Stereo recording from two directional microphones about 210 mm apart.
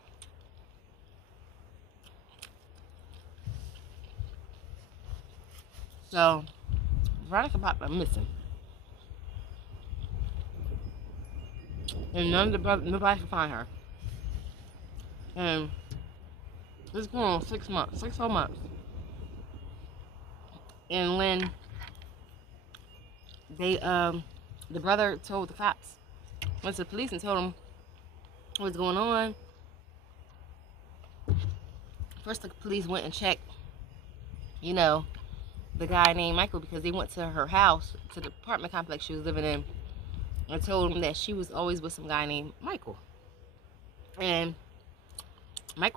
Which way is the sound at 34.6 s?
Centre (ahead or behind).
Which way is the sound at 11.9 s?
Centre (ahead or behind).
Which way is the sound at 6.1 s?
10° right (ahead or behind).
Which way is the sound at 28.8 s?
5° right (ahead or behind).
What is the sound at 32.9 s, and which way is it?
Speech, centre (ahead or behind).